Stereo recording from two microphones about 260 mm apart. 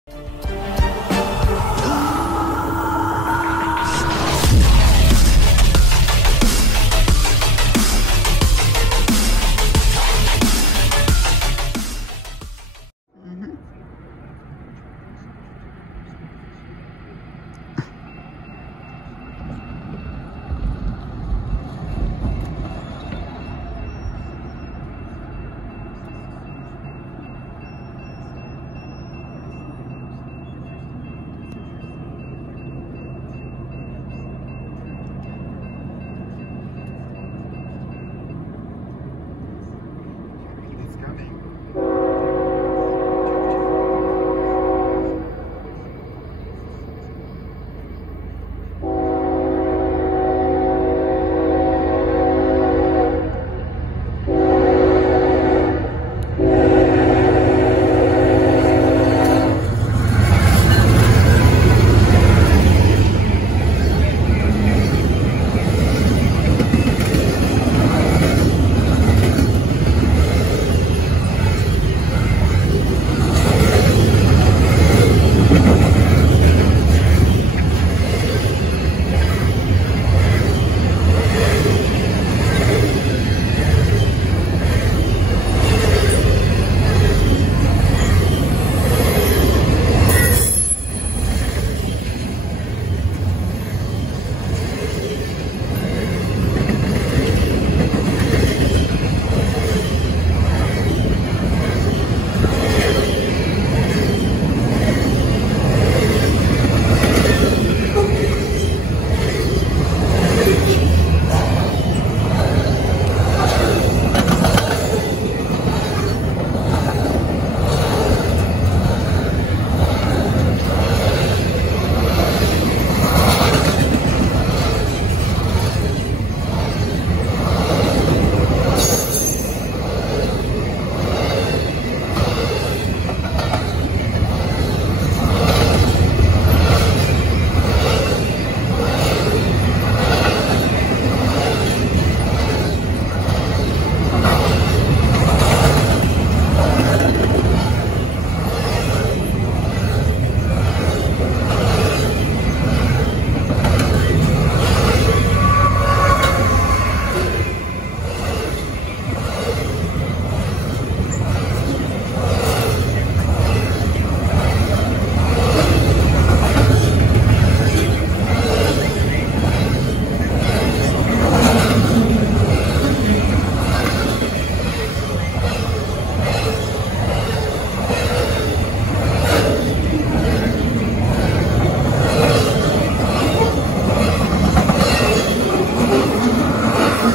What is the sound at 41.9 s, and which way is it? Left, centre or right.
Train, left.